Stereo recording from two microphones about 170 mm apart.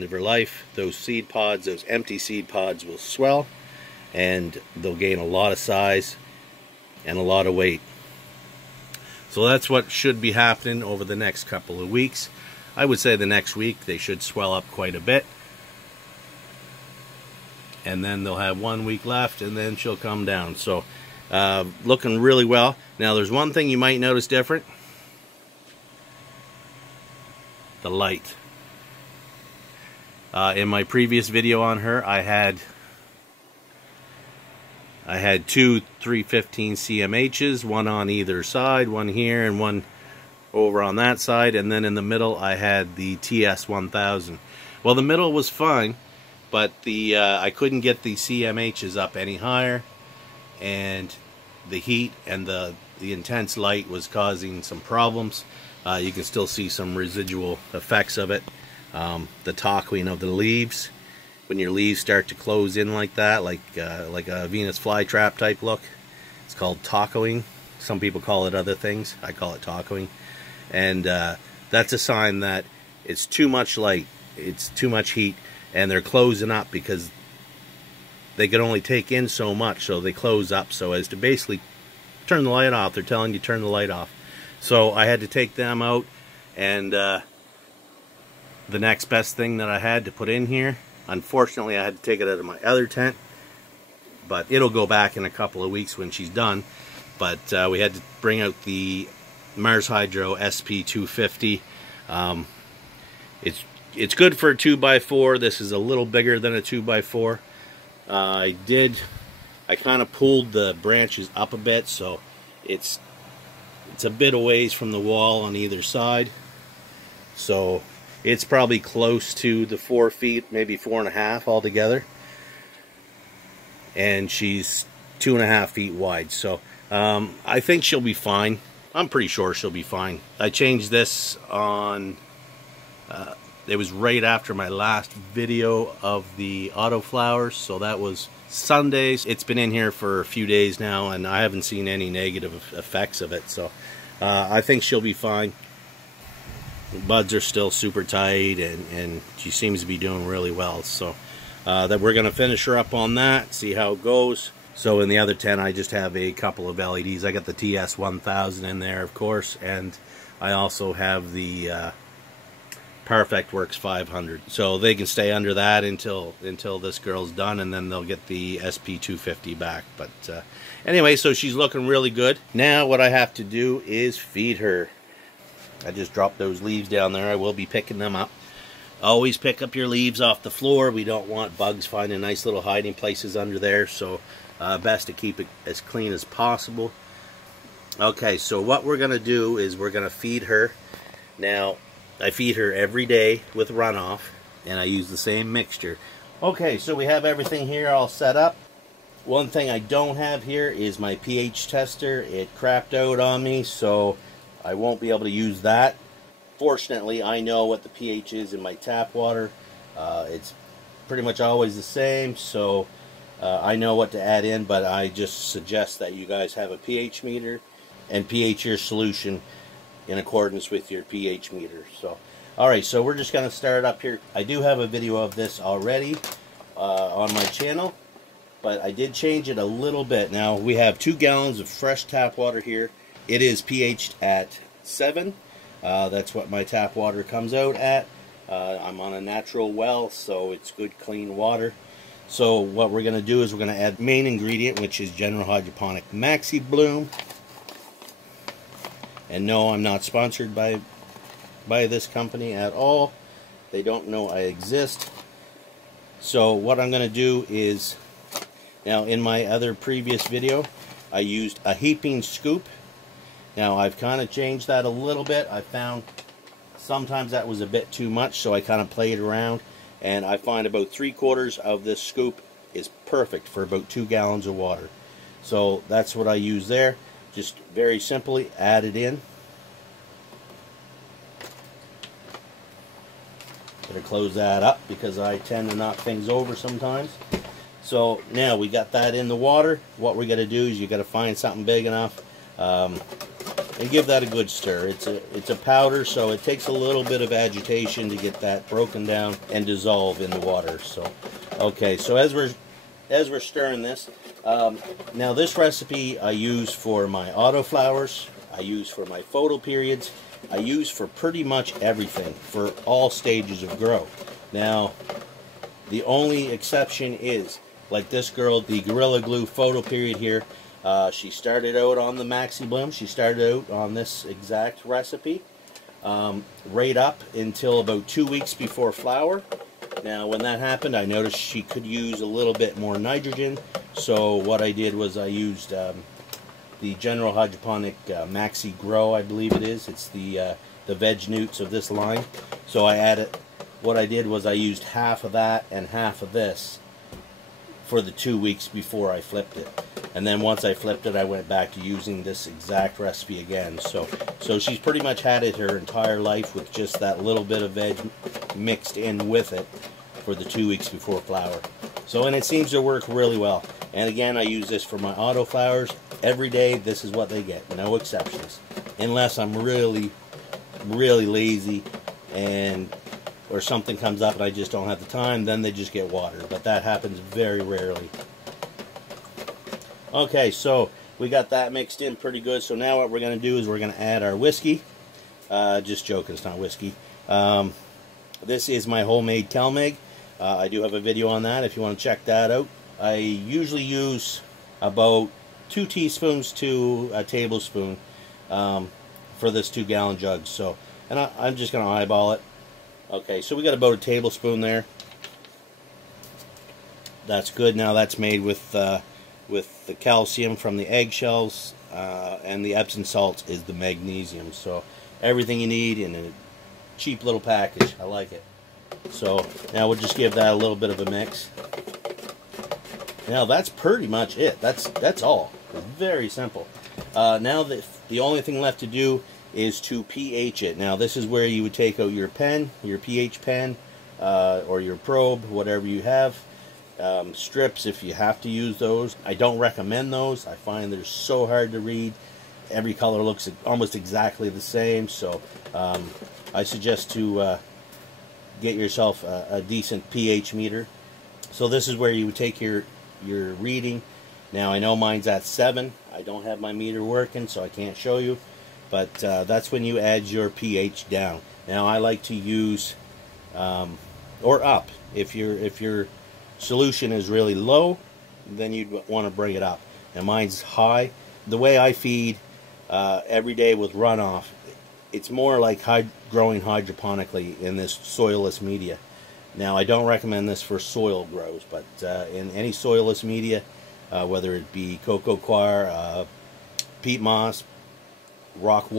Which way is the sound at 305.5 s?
35° left (ahead or behind).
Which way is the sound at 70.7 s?
10° right (ahead or behind).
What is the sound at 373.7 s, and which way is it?
Speech, 40° left (ahead or behind).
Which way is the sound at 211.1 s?
35° left (ahead or behind).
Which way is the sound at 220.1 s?
35° left (ahead or behind).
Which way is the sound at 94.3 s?
15° right (ahead or behind).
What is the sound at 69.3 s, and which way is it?
Speech, 15° right (ahead or behind).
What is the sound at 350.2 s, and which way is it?
Speech, 40° left (ahead or behind).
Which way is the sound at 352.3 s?
35° left (ahead or behind).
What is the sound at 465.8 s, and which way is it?
A man's voice, 45° left (ahead or behind).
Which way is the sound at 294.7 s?
30° left (ahead or behind).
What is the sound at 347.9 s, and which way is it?
Speech, 35° left (ahead or behind).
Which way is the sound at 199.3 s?
45° left (ahead or behind).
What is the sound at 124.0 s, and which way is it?
Speech, 5° right (ahead or behind).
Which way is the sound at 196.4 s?
20° left (ahead or behind).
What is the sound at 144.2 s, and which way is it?
Speech, 20° right (ahead or behind).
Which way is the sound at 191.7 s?
5° left (ahead or behind).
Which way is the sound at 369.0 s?
40° left (ahead or behind).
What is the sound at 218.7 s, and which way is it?
Speech, 25° left (ahead or behind).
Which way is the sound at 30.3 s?
Centre (ahead or behind).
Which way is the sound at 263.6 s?
45° left (ahead or behind).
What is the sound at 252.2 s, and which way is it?
Speech, 40° left (ahead or behind).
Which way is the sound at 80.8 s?
Centre (ahead or behind).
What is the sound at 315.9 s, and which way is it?
Speech, 35° left (ahead or behind).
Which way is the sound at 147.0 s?
35° right (ahead or behind).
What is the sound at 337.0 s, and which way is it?
Speech, 35° left (ahead or behind).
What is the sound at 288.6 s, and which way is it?
Speech, 40° left (ahead or behind).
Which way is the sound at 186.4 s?
15° right (ahead or behind).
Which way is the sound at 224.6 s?
30° left (ahead or behind).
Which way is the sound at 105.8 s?
15° right (ahead or behind).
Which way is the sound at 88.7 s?
5° right (ahead or behind).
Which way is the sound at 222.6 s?
35° left (ahead or behind).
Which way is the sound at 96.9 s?
Centre (ahead or behind).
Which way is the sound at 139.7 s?
Centre (ahead or behind).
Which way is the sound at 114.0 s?
35° right (ahead or behind).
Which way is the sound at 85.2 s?
Centre (ahead or behind).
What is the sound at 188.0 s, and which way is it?
Speech, 20° right (ahead or behind).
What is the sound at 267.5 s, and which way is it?
Speech, 35° left (ahead or behind).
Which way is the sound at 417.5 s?
40° left (ahead or behind).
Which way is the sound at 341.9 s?
45° left (ahead or behind).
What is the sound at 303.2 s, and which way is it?
Speech, 30° left (ahead or behind).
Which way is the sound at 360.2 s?
40° left (ahead or behind).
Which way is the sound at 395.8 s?
40° left (ahead or behind).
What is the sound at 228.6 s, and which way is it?
Speech, 35° left (ahead or behind).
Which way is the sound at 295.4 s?
40° left (ahead or behind).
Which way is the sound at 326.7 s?
35° left (ahead or behind).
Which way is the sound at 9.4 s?
5° right (ahead or behind).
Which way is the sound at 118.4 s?
Centre (ahead or behind).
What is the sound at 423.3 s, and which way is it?
Speech, 40° left (ahead or behind).